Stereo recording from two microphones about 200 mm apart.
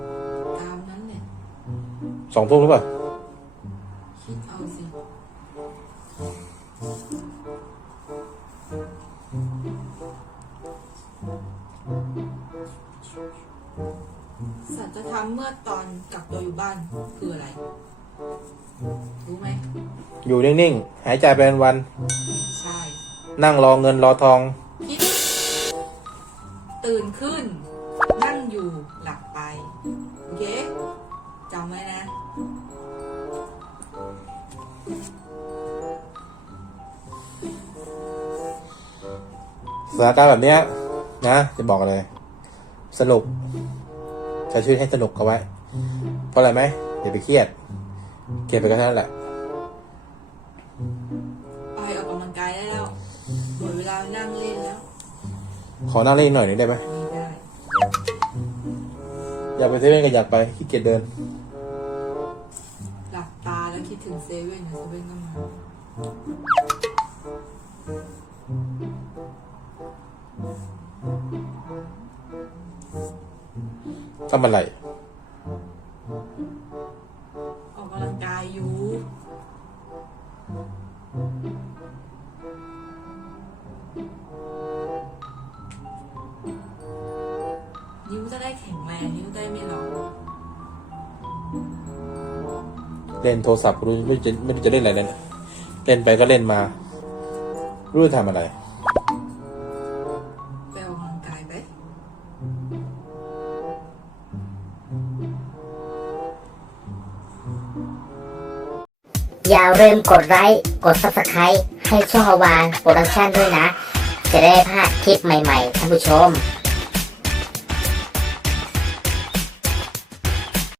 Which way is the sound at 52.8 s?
25° left (ahead or behind).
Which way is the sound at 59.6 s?
20° left (ahead or behind).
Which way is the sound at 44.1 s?
Centre (ahead or behind).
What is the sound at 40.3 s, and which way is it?
Speech, 20° left (ahead or behind).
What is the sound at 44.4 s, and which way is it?
Speech, 20° left (ahead or behind).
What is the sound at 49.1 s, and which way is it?
Music, centre (ahead or behind).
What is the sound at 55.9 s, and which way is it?
Speech, 20° left (ahead or behind).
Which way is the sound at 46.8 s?
Centre (ahead or behind).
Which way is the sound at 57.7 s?
Centre (ahead or behind).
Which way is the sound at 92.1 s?
Centre (ahead or behind).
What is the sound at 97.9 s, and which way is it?
Speech, 20° left (ahead or behind).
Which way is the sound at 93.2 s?
20° left (ahead or behind).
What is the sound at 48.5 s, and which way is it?
Speech, 20° left (ahead or behind).